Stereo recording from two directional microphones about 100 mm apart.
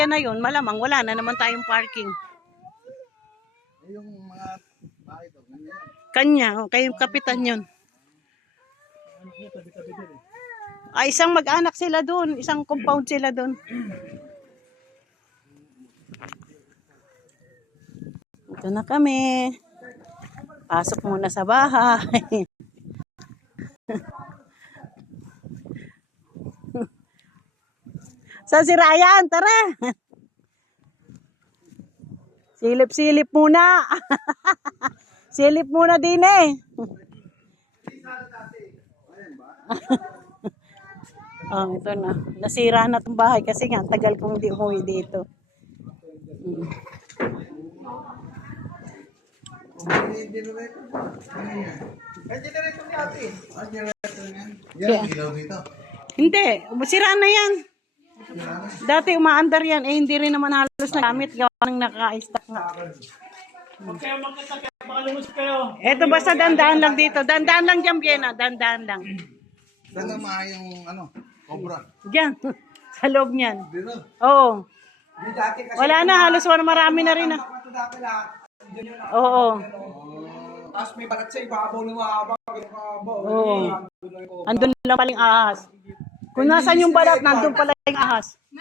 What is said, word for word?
na yun, malamang wala na naman tayong parking. Yung mga bahay doon, kanya, kayong kapitan yun. Ay, isang mag-anak sila doon, isang compound sila doon. Ito na kami. Pasok muna sa bahay. Saan si Ryan? Tara! Silip-silip muna. Silip muna din eh. Oh, ito na. Nasira na itong bahay kasi nga tagal kong di umuwi dito. Hmm. Hindi, sira na yan. Dati umaandar yan, eh hindi rin naman halos nagamit, gawa nang naka-stock nga. Okay, makita kayo, makalungos kayo. Eto basta dandaan lang dito, dandaan lang dyan, Biena, dandaan lang. Saan na maa yung ano, cobra? Diyan, sa loob niyan. Dito? Oo. Wala na, halos marami na rin na. Oo. Tapos may balat sa ibabaw ng mahaba. Oo. Andun lang paling ahas. Kung nasan yung balat, nandun pala yung ahas.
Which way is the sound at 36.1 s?
20° right (ahead or behind).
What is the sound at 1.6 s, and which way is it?
Speech, 20° left (ahead or behind).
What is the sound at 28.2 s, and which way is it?
A woman's voice, 25° right (ahead or behind).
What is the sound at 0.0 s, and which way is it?
Speech, 10° right (ahead or behind).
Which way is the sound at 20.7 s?
Centre (ahead or behind).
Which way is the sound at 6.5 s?
35° left (ahead or behind).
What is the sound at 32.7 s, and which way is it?
Speech, 90° right.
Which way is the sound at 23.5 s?
15° right (ahead or behind).